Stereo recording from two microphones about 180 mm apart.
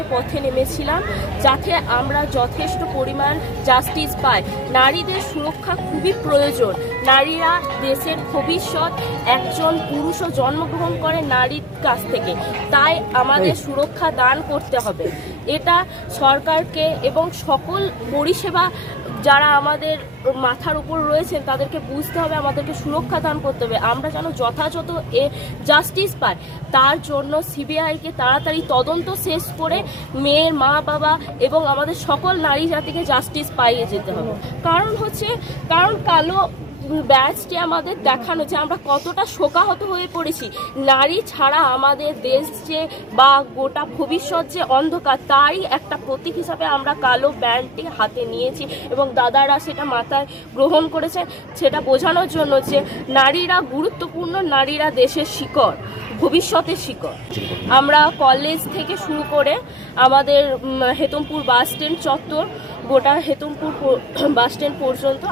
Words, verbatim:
পথে নেমেছিলাম যাতে আমরা যথেষ্ট পরিমাণ জাস্টিস পাই। নারীদের সুরক্ষা খুবই প্রয়োজন। নারীরা দেশের ভবিষ্যৎ। একজন পুরুষও জন্মগ্রহণ করে নারীর কাছ থেকে, তাই আমাদের সুরক্ষা দান করতে হবে। এটা সরকারকে এবং সকল পরিষেবা যারা আমাদের মাথার উপর রয়েছেন তাদেরকে বুঝতে হবে, আমাদেরকে সুরক্ষা দান করতে হবে। আমরা যেন যথাযথ এ জাস্টিস পাই, তার জন্য সিবিআইকে তাড়াতাড়ি তদন্ত শেষ করে মেয়ের মা বাবা এবং আমাদের সকল নারী জাতিকে জাস্টিস পাইয়ে যেতে হবে। কারণ হচ্ছে কারণ কালো ব্যাচটি আমাদের দেখানো যে আমরা কতটা শোকাহত হয়ে পড়েছি। নারী ছাড়া আমাদের দেশ যে বা গোটা ভবিষ্যৎ যে অন্ধকার, তারই একটা প্রতীক হিসাবে আমরা কালো ব্যান্ডটি হাতে নিয়েছি এবং দাদারা সেটা মাথায় গ্রহণ করেছেন, সেটা বোঝানোর জন্য যে নারীরা গুরুত্বপূর্ণ, নারীরা দেশের শিকড়, ভবিষ্যতের শিকড়। আমরা কলেজ থেকে শুরু করে আমাদের হেতমপুর বাস স্ট্যান্ড চত্বর, গোটা হেতমপুর বাস স্ট্যান্ড পর্যন্ত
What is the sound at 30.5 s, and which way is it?
A woman's voice, 25° left (ahead or behind).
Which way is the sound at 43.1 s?
15° left (ahead or behind).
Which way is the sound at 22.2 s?
20° left (ahead or behind).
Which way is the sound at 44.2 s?
10° left (ahead or behind).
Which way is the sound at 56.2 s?
15° left (ahead or behind).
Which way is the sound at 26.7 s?
20° left (ahead or behind).